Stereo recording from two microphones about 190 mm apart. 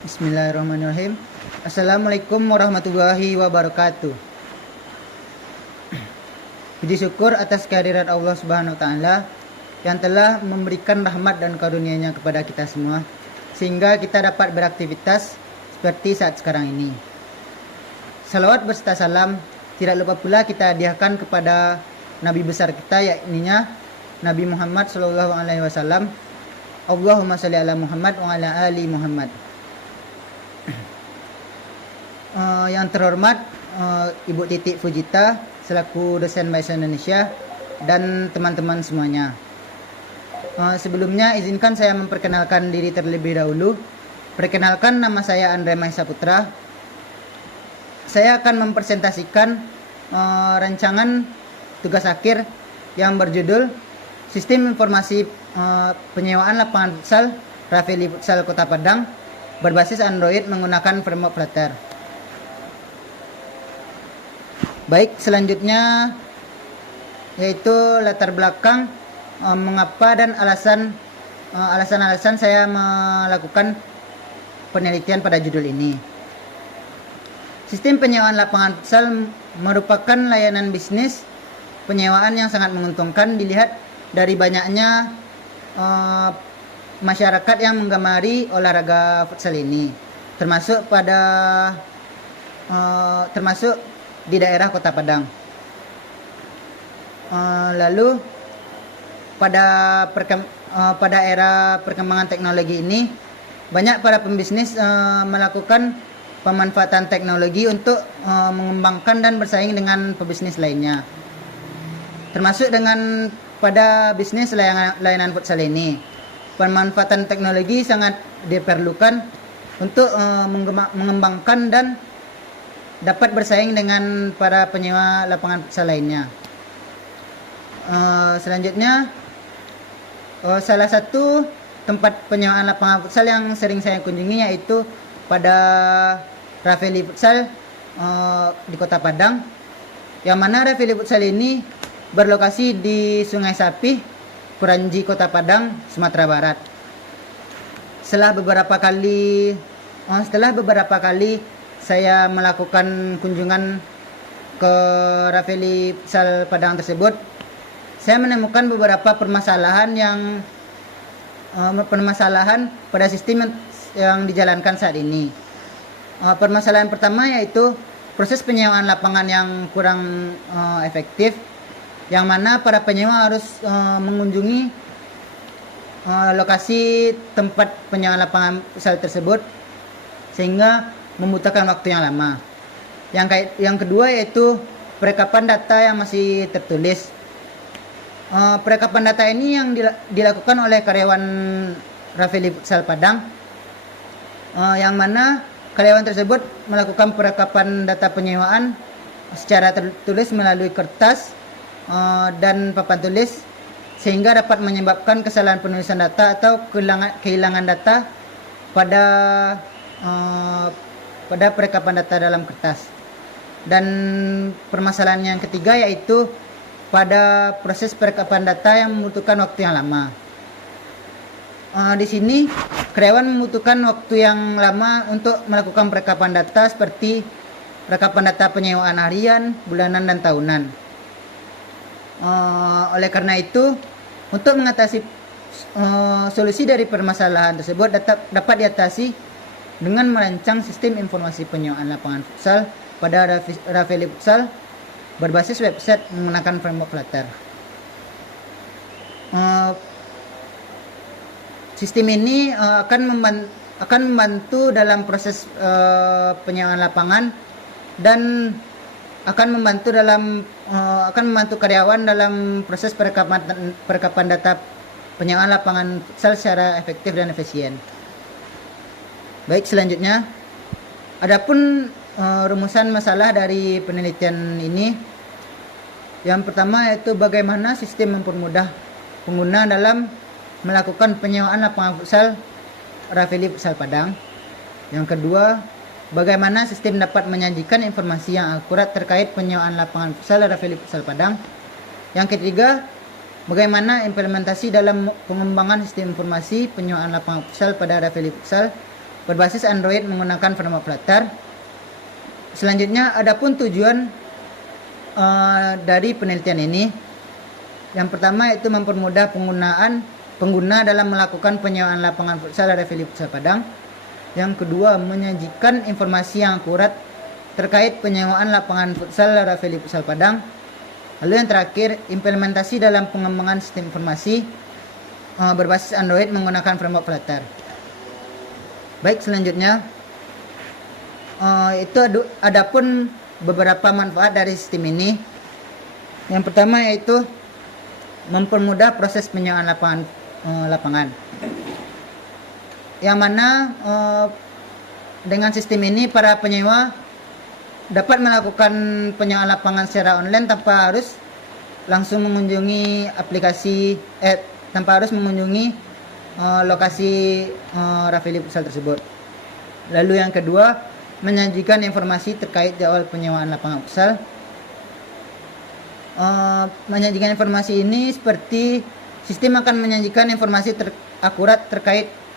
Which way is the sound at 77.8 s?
65° left (ahead or behind).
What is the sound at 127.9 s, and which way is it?
Speech, 60° left (ahead or behind).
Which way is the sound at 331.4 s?
65° left (ahead or behind).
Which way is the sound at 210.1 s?
65° left (ahead or behind).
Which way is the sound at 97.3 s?
65° left (ahead or behind).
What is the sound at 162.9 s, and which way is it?
Speech, 65° left (ahead or behind).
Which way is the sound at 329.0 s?
65° left (ahead or behind).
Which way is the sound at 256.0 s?
65° left (ahead or behind).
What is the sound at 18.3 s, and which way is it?
Speech, 65° left (ahead or behind).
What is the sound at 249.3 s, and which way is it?
Speech, 65° left (ahead or behind).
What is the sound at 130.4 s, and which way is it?
Speech, 65° left (ahead or behind).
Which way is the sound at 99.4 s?
65° left (ahead or behind).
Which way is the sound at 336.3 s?
55° left (ahead or behind).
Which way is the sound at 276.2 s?
60° left (ahead or behind).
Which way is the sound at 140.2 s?
65° left (ahead or behind).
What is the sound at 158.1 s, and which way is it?
Speech, 65° left (ahead or behind).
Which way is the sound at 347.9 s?
65° left (ahead or behind).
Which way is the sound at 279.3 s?
65° left (ahead or behind).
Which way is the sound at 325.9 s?
65° left (ahead or behind).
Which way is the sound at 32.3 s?
65° left (ahead or behind).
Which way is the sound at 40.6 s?
65° left (ahead or behind).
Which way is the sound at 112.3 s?
60° left (ahead or behind).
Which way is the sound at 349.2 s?
65° left (ahead or behind).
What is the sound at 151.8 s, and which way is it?
Mantra, 65° left (ahead or behind).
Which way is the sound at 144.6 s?
65° left (ahead or behind).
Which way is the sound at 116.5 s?
65° left (ahead or behind).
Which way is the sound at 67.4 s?
65° left (ahead or behind).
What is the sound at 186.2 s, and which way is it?
Speech, 65° left (ahead or behind).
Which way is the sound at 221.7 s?
65° left (ahead or behind).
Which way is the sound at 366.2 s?
65° left (ahead or behind).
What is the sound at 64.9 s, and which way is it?
Speech, 70° left (ahead or behind).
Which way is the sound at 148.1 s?
65° left (ahead or behind).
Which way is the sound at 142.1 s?
60° left (ahead or behind).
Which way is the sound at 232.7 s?
70° left (ahead or behind).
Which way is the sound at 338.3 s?
70° left (ahead or behind).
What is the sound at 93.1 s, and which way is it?
Speech, 65° left (ahead or behind).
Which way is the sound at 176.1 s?
65° left (ahead or behind).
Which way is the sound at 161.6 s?
65° left (ahead or behind).